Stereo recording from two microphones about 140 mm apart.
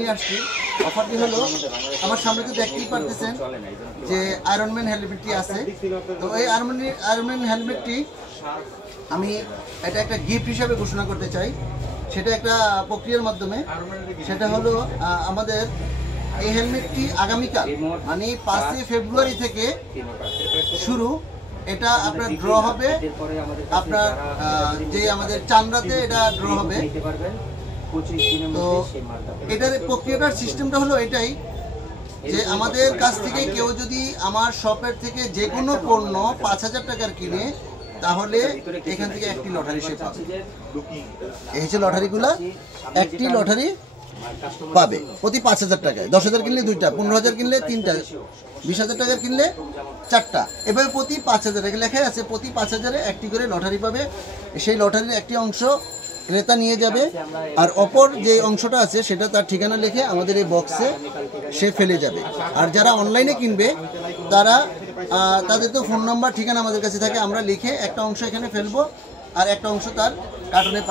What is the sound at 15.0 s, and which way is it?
A woman's voice, 10° right (ahead or behind).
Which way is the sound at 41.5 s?
20° right (ahead or behind).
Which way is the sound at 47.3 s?
50° right (ahead or behind).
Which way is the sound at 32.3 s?
10° right (ahead or behind).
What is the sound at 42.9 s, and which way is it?
Speech, 40° right (ahead or behind).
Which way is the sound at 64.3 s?
35° right (ahead or behind).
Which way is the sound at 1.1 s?
15° right (ahead or behind).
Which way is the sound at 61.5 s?
60° right (ahead or behind).